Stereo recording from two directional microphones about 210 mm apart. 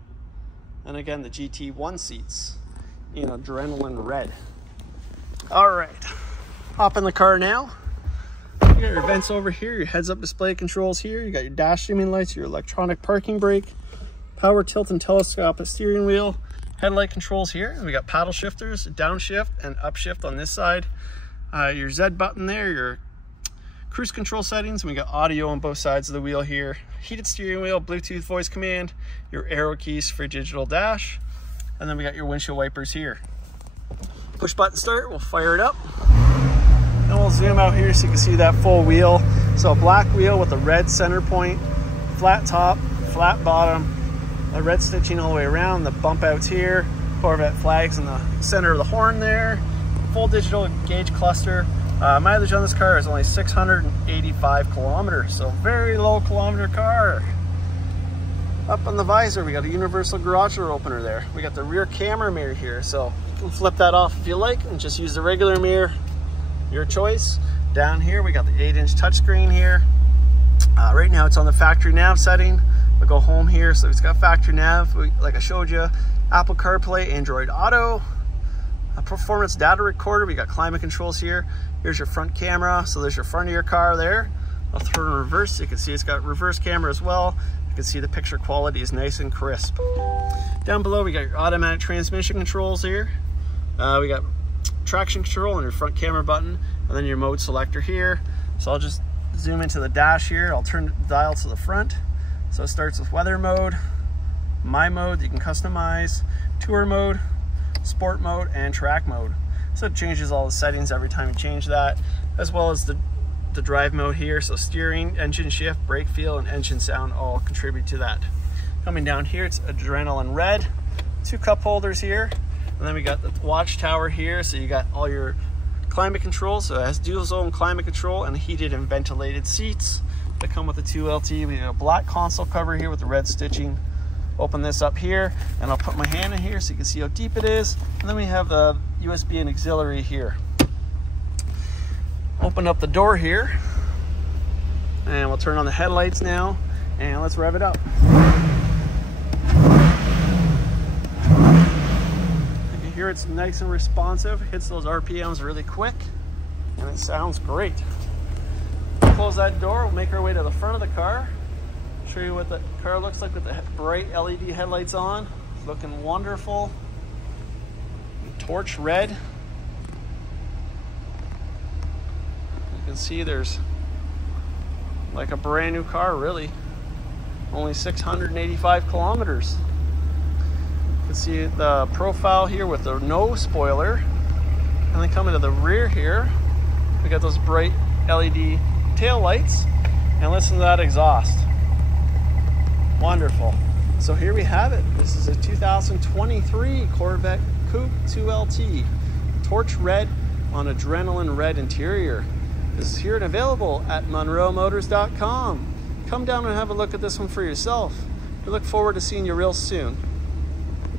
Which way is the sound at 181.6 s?
5° right (ahead or behind).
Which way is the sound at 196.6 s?
Centre (ahead or behind).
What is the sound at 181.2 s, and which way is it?
Speech, 5° left (ahead or behind).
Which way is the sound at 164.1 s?
10° left (ahead or behind).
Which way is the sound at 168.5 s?
Centre (ahead or behind).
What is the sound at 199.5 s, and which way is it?
Speech, centre (ahead or behind).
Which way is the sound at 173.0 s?
5° right (ahead or behind).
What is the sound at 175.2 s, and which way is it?
Speech, centre (ahead or behind).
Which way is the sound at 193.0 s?
Centre (ahead or behind).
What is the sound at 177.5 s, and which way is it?
Speech, centre (ahead or behind).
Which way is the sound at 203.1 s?
10° right (ahead or behind).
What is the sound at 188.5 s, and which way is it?
Speech, 5° right (ahead or behind).